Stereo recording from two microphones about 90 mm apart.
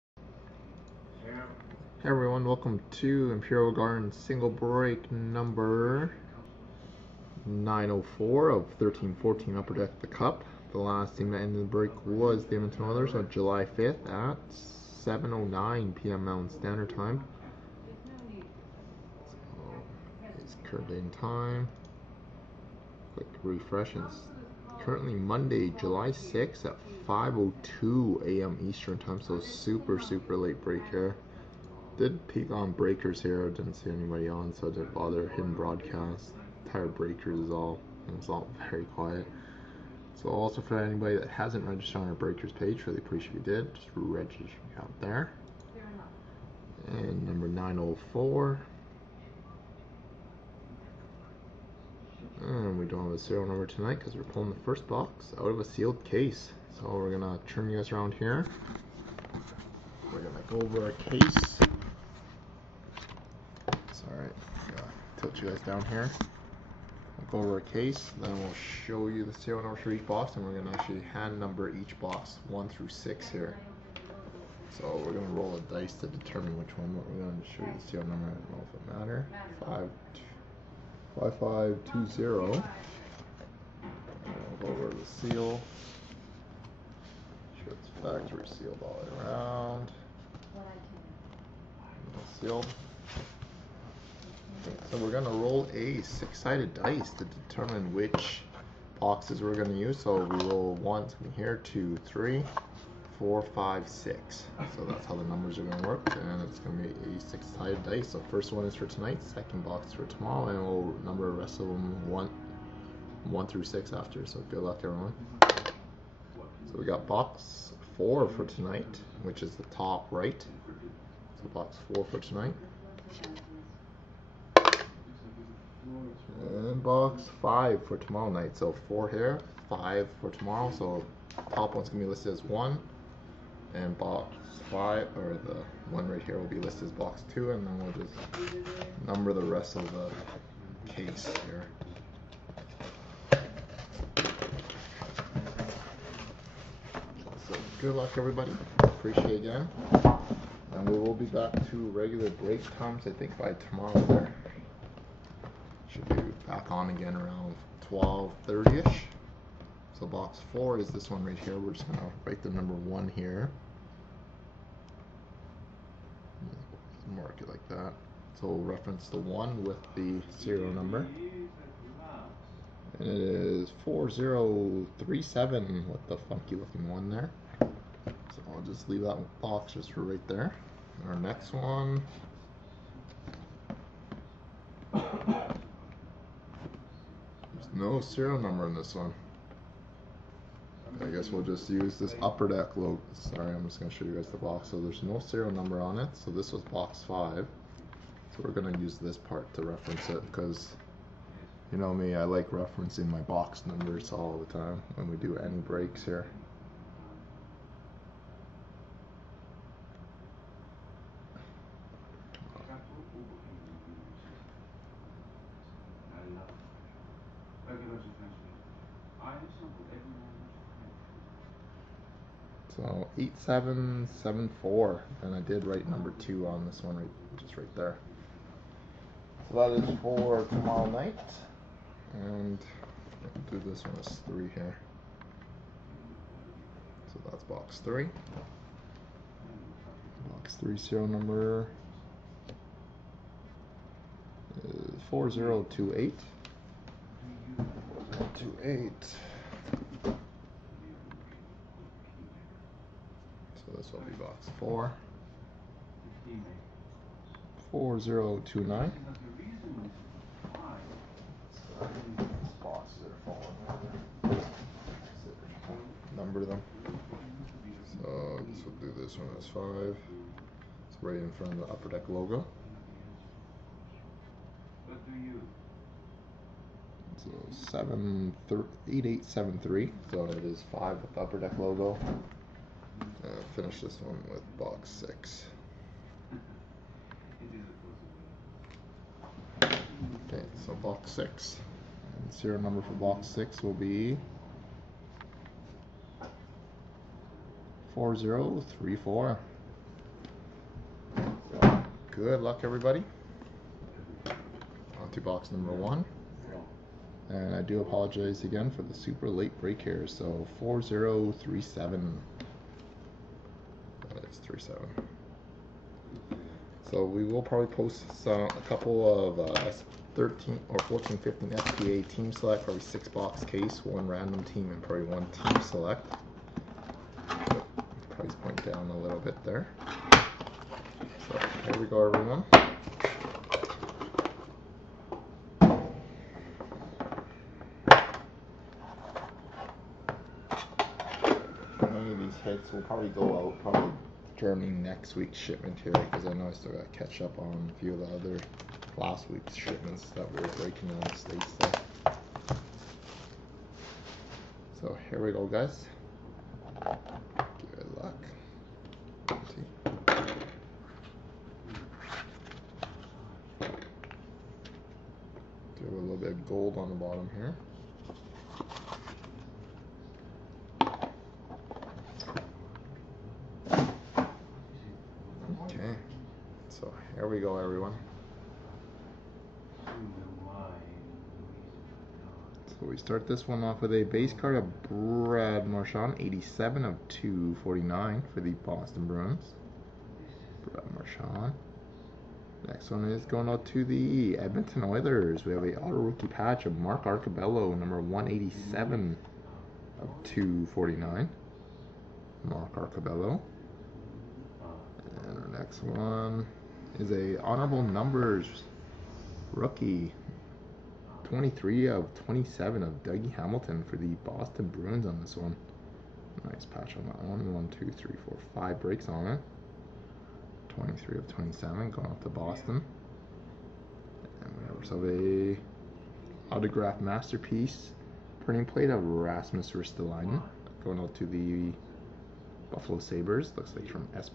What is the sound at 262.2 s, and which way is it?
Music, 20° right (ahead or behind).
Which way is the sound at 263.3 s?
20° right (ahead or behind).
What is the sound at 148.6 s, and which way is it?
Speech, 5° left (ahead or behind).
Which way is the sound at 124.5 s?
5° right (ahead or behind).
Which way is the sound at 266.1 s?
Centre (ahead or behind).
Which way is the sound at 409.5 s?
10° right (ahead or behind).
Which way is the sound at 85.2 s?
5° right (ahead or behind).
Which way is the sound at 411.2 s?
10° right (ahead or behind).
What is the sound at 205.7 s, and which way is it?
Speech, 15° right (ahead or behind).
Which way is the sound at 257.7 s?
5° right (ahead or behind).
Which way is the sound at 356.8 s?
Centre (ahead or behind).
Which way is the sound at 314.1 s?
Centre (ahead or behind).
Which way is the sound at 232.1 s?
10° right (ahead or behind).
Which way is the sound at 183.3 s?
10° right (ahead or behind).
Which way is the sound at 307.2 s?
Centre (ahead or behind).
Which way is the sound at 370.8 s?
Centre (ahead or behind).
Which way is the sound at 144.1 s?
20° left (ahead or behind).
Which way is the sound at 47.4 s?
10° left (ahead or behind).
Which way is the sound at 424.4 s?
10° right (ahead or behind).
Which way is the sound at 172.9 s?
10° right (ahead or behind).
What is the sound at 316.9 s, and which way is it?
Speech, centre (ahead or behind).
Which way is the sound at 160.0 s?
Centre (ahead or behind).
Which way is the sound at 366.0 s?
Centre (ahead or behind).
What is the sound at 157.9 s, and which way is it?
Speech, centre (ahead or behind).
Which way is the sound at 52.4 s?
10° left (ahead or behind).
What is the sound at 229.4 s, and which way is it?
Speech, 20° right (ahead or behind).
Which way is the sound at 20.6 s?
5° left (ahead or behind).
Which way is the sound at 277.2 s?
5° right (ahead or behind).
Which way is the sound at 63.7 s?
55° left (ahead or behind).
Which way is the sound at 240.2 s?
10° right (ahead or behind).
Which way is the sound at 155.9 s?
Centre (ahead or behind).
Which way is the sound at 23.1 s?
5° left (ahead or behind).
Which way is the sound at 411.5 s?
10° right (ahead or behind).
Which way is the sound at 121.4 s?
Centre (ahead or behind).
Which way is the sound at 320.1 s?
Centre (ahead or behind).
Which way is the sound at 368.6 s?
Centre (ahead or behind).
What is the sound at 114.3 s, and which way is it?
Speech, 5° right (ahead or behind).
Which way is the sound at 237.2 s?
Centre (ahead or behind).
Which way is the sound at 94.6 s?
5° right (ahead or behind).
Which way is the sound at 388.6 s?
5° right (ahead or behind).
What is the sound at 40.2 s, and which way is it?
Speech, centre (ahead or behind).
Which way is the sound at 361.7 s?
Centre (ahead or behind).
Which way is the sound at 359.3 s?
5° left (ahead or behind).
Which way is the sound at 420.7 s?
5° right (ahead or behind).